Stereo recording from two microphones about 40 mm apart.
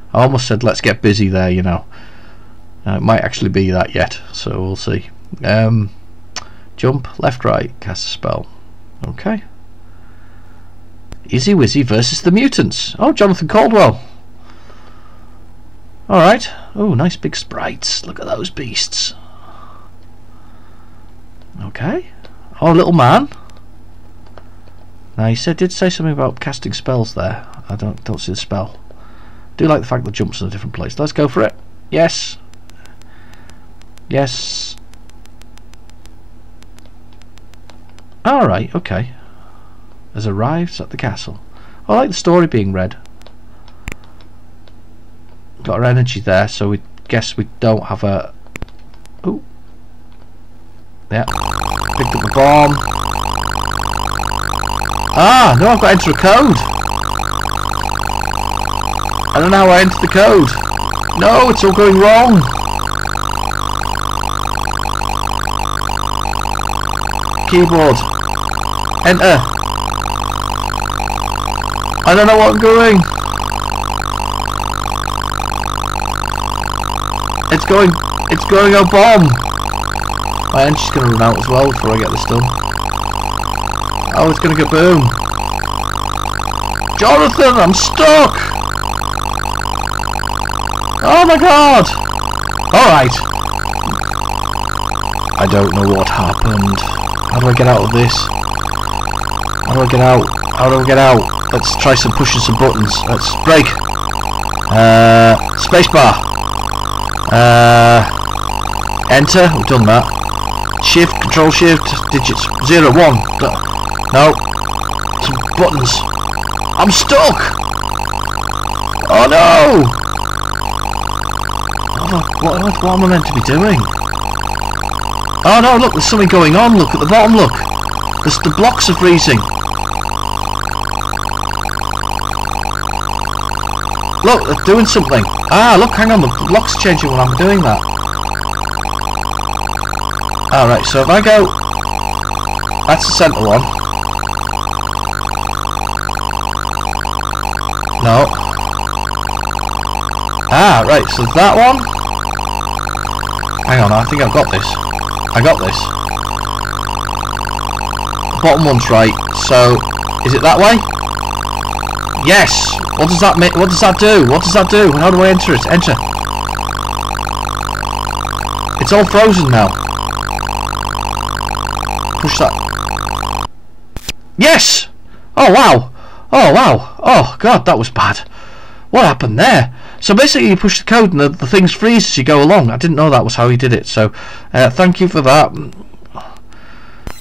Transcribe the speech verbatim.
I almost said let's get busy there, you know. Uh, it might actually be that yet, so we'll see. Um, jump, left, right, cast a spell. Okay. Izzy Wizzy versus the Mutants. Oh, Jonathan Caldwell. Alright. Oh, nice big sprites. Look at those beasts. Okay. Oh, little man. Now, he said, did say something about casting spells there. I don't don't see the spell. I do like the fact that jumps in a different place. Let's go for it. Yes. Yes. Alright, okay. Has arrived at the castle. I like the story being read. Got our energy there, so we guess we don't have a... Ooh. Yeah. Picked up the bomb. Ah, no, I've got to enter a code. I don't know how I entered the code. No, it's all going wrong. Keyboard. Enter. I don't know what I'm doing. It's going, it's going a bomb. My engine's going to run out as well before I get this done. Oh, it's going to go boom. Jonathan, I'm stuck. Oh my god. Alright. I don't know what happened. How do I get out of this? How do I get out? How do I get out? Let's try some pushing some buttons. Let's break. Uh, spacebar. Uh, enter. We've done that. Shift. Control Shift. Digits. Zero. One. No. Some buttons. I'm stuck. Oh no. What, what, what am I meant to be doing? Oh no! Look, there's something going on. Look at the bottom. Look. There's the blocks are freezing. Look, they're doing something. Ah, look, hang on, the block's changing when I'm doing that. Alright, so if I go... That's the centre one. No. Ah, right, so that one... Hang on, I think I've got this. I got this. The bottom one's right, so... Is it that way? Yes! What does that make? What does that do? What does that do? How do I enter it? Enter. It's all frozen now. Push that. Yes! Oh wow! Oh wow! Oh god, that was bad. What happened there? So basically you push the code and the, the things freeze as you go along. I didn't know that was how he did it, so uh, thank you for that.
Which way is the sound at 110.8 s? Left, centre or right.
Centre.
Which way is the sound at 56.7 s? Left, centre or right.
Centre.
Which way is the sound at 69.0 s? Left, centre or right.
Centre.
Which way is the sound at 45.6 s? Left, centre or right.
Centre.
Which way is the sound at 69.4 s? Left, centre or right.
Centre.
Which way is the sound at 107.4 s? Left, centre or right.
Centre.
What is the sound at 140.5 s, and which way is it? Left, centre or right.
Speech, centre.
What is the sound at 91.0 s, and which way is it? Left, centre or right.
Speech, centre.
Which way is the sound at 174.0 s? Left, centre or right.
Centre.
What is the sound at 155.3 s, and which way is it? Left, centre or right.
Speech, centre.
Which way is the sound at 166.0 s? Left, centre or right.
Centre.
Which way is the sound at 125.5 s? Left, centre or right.
Centre.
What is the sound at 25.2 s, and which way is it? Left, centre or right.
Speech, centre.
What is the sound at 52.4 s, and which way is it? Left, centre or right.
Speech, centre.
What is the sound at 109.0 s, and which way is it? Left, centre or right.
Speech, centre.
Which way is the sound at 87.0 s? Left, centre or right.
Centre.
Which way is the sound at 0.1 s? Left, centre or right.
Centre.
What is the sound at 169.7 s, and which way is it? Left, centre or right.
Music, centre.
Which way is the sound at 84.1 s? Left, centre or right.
Centre.